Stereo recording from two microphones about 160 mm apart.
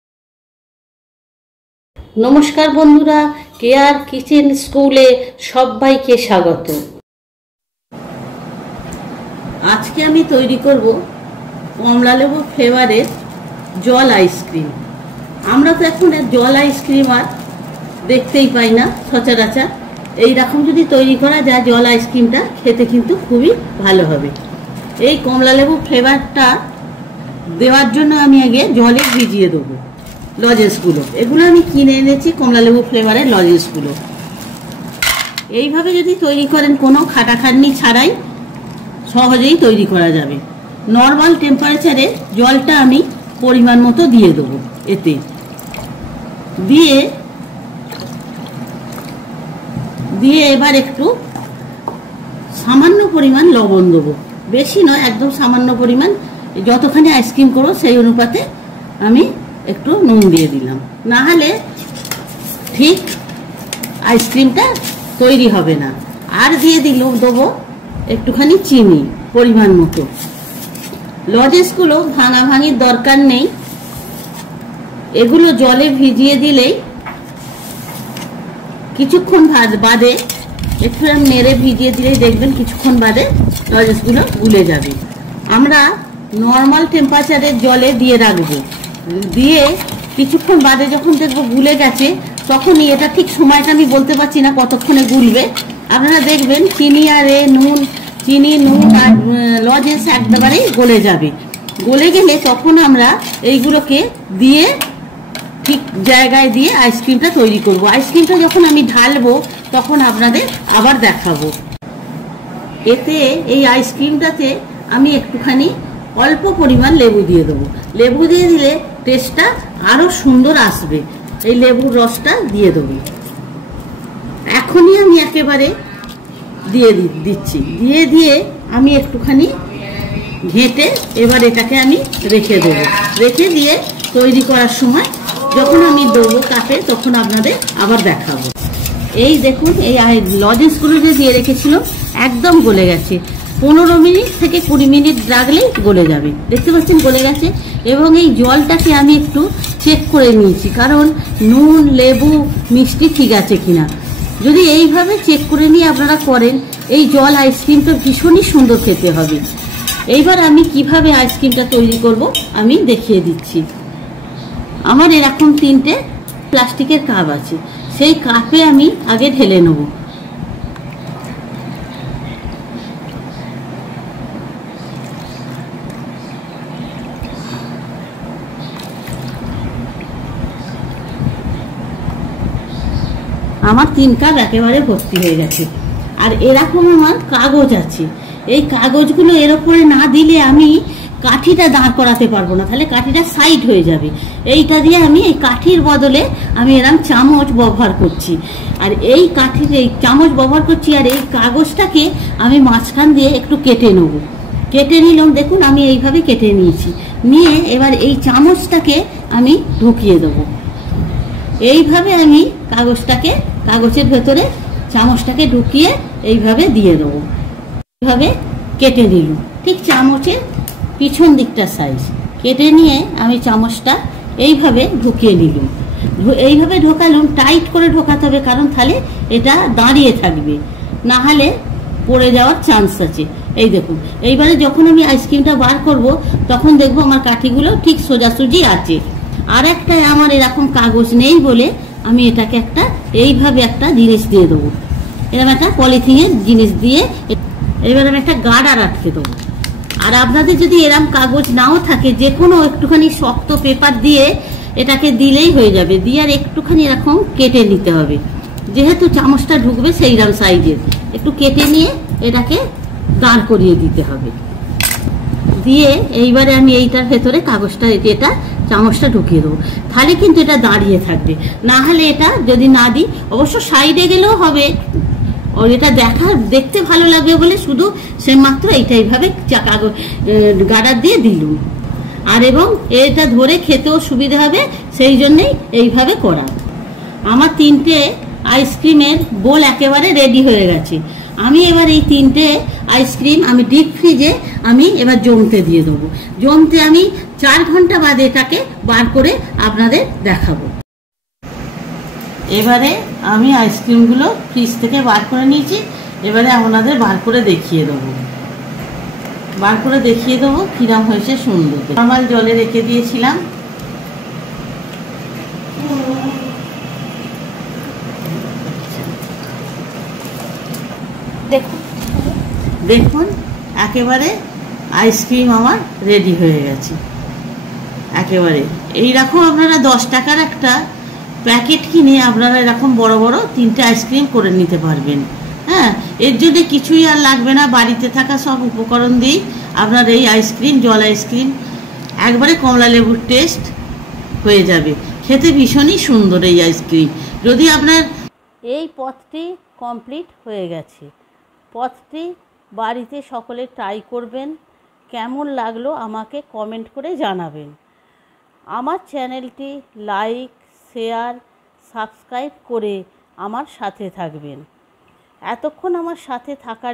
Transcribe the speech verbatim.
नमस्कार बंधुरा, care kitchen स्कुले सबाइके स्वागत। आज के आमी तैरी करब कमला लेबू फ्लेवारेर जल आइसक्रीम। आमरा तो एखन जल आइसक्रीम आर देखतेई पाई ना सचराचर। एई रकम जदि तैरी करा जाय जल आइसक्रीमटा खेते किन्तु खूबই भालो होबे। এই কমলা লেবু ফ্লেভারটা দেওয়ার জন্য আমি আগে জলে ভিজিয়ে দেব লজেন্সগুলো। এগুলো আমি কিনে এনেছি কমলা লেবু ফ্লেভারের লজেন্সগুলো। এইভাবে যদি তৈরি করেন কোনো খাটাখাটনি ছাড়াই সহজেই তৈরি করা যাবে। নরমাল টেম্পারেচারে জলটা আমি পরিমাণ মতো দিয়ে দেব। এতে দিয়ে দিয়ে এবার একটু সামান্য পরিমাণ লবণ দেব, বেশি নয়, একদম সামান্য পরিমাণ। যতখানি আইসক্রিম করব সেই অনুপাতে আমি একটু নুন দিয়ে দিলাম, না হলে ঠিক আইসক্রিমটা তৈরি হবে না। আর দিয়ে দিল দেবো একটুখানি চিনি পরিমাণ মতো। লজেন্সগুলো ভাঙা ভাঙির দরকার নেই, এগুলো জলে ভিজিয়ে দিলেই কিছুক্ষণ বাদে একটু নেড়ে ভিজিয়ে দিলেই দেখবেন কিছুক্ষণ বাদে লজেন্সগুলো গুলে যাবে। আমরা নর্মাল টেম্পারেচারের জলে দিয়ে রাখবো, দিয়ে কিছুক্ষণ বাদে যখন দেখবো গুলে গেছে তখনই, এটা ঠিক সময়টা আমি বলতে পারছি না কতক্ষণে গুলবে, আপনারা দেখবেন চিনি আর এ নুন চিনি নুন আর লজেন্স একবারেই গলে যাবে। গলে গেলে তখন আমরা এইগুলোকে দিয়ে ঠিক জায়গায় দিয়ে আইসক্রিমটা তৈরি করব। আইসক্রিমটা যখন আমি ঢালবো তখন আপনাদের আবার দেখাবো। এতে এই আইসক্রিমটাতে আমি একটুখানি অল্প পরিমাণ লেবু দিয়ে দেবো। লেবু দিয়ে দিলে টেস্টটা আরো সুন্দর আসবে। এই লেবুর রসটা দিয়ে দেবো। এখনই আমি একেবারে দিয়ে দিচ্ছি। দিয়ে দিয়ে আমি একটুখানি ঘেঁটে এবার এটাকে আমি রেখে দেবো। রেখে দিয়ে তৈরি করার সময় যখন আমি দেবো কাপে তখন আপনাদের আবার দেখাবো। এই দেখুন, এই লজেন্সগুলো যে দিয়ে রেখেছিল একদম গলে গেছে। পনেরো মিনিট থেকে কুড়ি মিনিট রাখলেই গলে যাবে। দেখতে পাচ্ছেন গলে গেছে। এবং এই জলটাকে আমি একটু চেক করে নিয়েছি, কারণ নুন লেবু মিষ্টি ঠিক আছে কিনা। যদি এইভাবে চেক করে নিয়ে আপনারা করেন এই জল আইসক্রিমটা ভীষণই সুন্দর খেতে হবে। এইবার আমি কিভাবে আইসক্রিমটা তৈরি করব আমি দেখিয়ে দিচ্ছি। আমার এরকম তিনটে প্লাস্টিকের কাপ আছে, সেই কাপে আমি আগে ঢেলে নেব। আমার তিন কাপ একেবারে ভর্তি হয়ে গেছে। আর এরকম আমার কাগজ আছে, এই কাগজগুলো এর উপরে না দিলে আমি কাঠিটা দাঁড় করাতে পারবো না, তাহলে কাঠিটা সাইড হয়ে যাবে। এইটা দিয়ে আমি এই কাঠির বদলে আমি এরকম চামচ ব্যবহার করছি, আর এই কাঠির এই চামচ ব্যবহার করছি। আর এই কাগজটাকে আমি মাঝখান দিয়ে একটু কেটে নেবো। কেটে নিলাম, দেখুন আমি এইভাবে কেটে নিয়েছি। নিয়ে এবার এই চামচটাকে আমি ঢুকিয়ে দেবো। এইভাবে আমি কাগজটাকে কাগজের ভেতরে চামচটাকে ঢুকিয়ে এইভাবে দিয়ে দেবো। এইভাবে কেটে নিলাম, ঠিক চামচের পিছন দিকটা সাইজ কেটে নিয়ে আমি চামচটা এইভাবে ঢুকিয়ে নিলাম। এইভাবে ঢোকালাম, টাইট করে ঢোকাতে হবে, কারণ তাহলে এটা দাঁড়িয়ে থাকবে, না হলে পড়ে যাওয়ার চান্স আছে। এই দেখুন, এইবারে যখন আমি আইসক্রিমটা বার করব তখন দেখবো আমার কাঠিগুলো ঠিক সোজাসুজি আছে। আর একটা আমার এরকম কাগজ নেই বলে আমি এটাকে একটা এইভাবে একটা জিনিস দিয়ে দেবো, এরকম একটা পলিথিনের জিনিস দিয়ে এবার আমি একটা গার্ডার আটকে দেবো। আর আপনাদের যদি এরকম কাগজ নাও থাকে, যে কোনো একটুখানি শক্ত পেপার দিয়ে এটাকে দিলেই হয়ে যাবে। দিয়ে আর একটুখানি এরকম কেটে নিতে হবে, যেহেতু চামচটা ঢুকবে সেইরকম সাইজের একটু কেটে নিয়ে এটাকে দাঁড় করিয়ে দিতে হবে। দিয়ে এইবারে আমি এইটার ভেতরে কাগজটা এটা চামচটা ঢুকিয়ে দেবো, তাহলে কিন্তু এটা দাঁড়িয়ে থাকবে। না হলে এটা যদি না দিই, অবশ্য সাইডে গেলেও হবে, আর এটা দেখা দেখতে ভালো লাগবে বলে শুধু সে মাত্র এইটা এইভাবে কাগজ গার্ডার দিয়ে দিলুম। আর এবং এটা ধরে খেতেও সুবিধা হবে, সেই জন্যেই এইভাবে করা। আমার তিনটে আইসক্রিমের বোল একেবারে রেডি হয়ে গেছে। আমি এবার এই তিনটে আইসক্রিম আমি ডিপ ফ্রিজে আমি এবার জমতে দিয়ে দেবো। জমতে আমি চার ঘন্টা বাদে এটাকে বার করে আপনাদের দেখাবো। এবারে আমি আইসক্রিমগুলো ফ্রিজ থেকে বার করে নিয়েছি, এবারে আপনাদের বার করে দেখিয়ে দেবো। বার করে দেখিয়ে দেবো কিরম হয়েছে সুন্দর। নরমাল জলে রেখে দিয়েছিলাম, দেখুন দেখুন একেবারে আইসক্রিম আমার রেডি হয়ে গেছে। একেবারে এইরকম আপনারা দশ টাকার একটা প্যাকেট কিনে আপনারা এরকম বড় বড় তিনটে আইসক্রিম করে নিতে পারবেন। হ্যাঁ, এর জন্য কিছুই আর লাগবে না, বাড়িতে থাকা সব উপকরণ দিয়েই আপনার এই আইসক্রিম, জল আইসক্রিম একবারে কমলা লেবুর টেস্ট হয়ে যাবে। খেতে ভীষণই সুন্দর এই আইসক্রিম। যদি আপনার এই পথটি কমপ্লিট হয়ে গেছে, পথটি বাড়িতে সকলে ট্রাই করবেন। কেমন লাগলো আমাকে কমেন্ট করে জানাবেন। আমার চ্যানেলটি লাইক, শেয়ার, সাবস্ক্রাইব করে আমার সাথে থাকবেন। এতক্ষণ আমার সাথে থাকার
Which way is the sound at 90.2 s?
65° left (ahead or behind).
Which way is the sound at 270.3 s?
35° right (ahead or behind).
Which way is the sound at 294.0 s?
60° right (ahead or behind).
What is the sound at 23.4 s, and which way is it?
A woman's voice, 45° left (ahead or behind).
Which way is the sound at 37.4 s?
45° left (ahead or behind).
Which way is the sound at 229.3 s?
45° left (ahead or behind).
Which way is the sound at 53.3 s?
50° left (ahead or behind).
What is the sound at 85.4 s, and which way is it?
A woman's voice, 65° left (ahead or behind).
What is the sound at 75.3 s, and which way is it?
A woman's voice, 65° left (ahead or behind).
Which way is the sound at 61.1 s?
90° left.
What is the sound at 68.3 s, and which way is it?
Speech, 65° left (ahead or behind).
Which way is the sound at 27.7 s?
70° left (ahead or behind).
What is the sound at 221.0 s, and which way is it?
A woman's voice, 35° left (ahead or behind).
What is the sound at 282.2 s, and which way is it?
A woman's voice, 45° right (ahead or behind).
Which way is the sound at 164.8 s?
35° left (ahead or behind).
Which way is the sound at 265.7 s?
35° right (ahead or behind).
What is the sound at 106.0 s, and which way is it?
A woman's voice, 60° left (ahead or behind).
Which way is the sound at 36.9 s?
65° left (ahead or behind).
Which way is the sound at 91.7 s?
65° left (ahead or behind).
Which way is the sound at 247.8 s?
45° right (ahead or behind).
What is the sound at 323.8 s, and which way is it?
A woman's voice, 55° right (ahead or behind).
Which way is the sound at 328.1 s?
55° right (ahead or behind).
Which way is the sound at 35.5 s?
60° left (ahead or behind).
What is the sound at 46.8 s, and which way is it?
A woman's voice, 45° left (ahead or behind).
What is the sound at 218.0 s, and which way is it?
A woman's voice, 40° left (ahead or behind).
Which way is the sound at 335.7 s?
50° right (ahead or behind).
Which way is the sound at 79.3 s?
75° left (ahead or behind).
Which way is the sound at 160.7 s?
30° left (ahead or behind).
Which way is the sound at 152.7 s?
25° left (ahead or behind).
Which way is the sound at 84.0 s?
75° left (ahead or behind).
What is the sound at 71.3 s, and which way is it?
A woman's voice, 70° left (ahead or behind).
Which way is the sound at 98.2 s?
60° left (ahead or behind).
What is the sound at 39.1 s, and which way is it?
A woman's voice, 45° left (ahead or behind).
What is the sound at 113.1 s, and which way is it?
A woman's voice, 75° left (ahead or behind).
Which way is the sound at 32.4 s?
65° left (ahead or behind).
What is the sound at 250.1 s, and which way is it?
A woman's voice, 35° right (ahead or behind).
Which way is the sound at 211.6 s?
45° left (ahead or behind).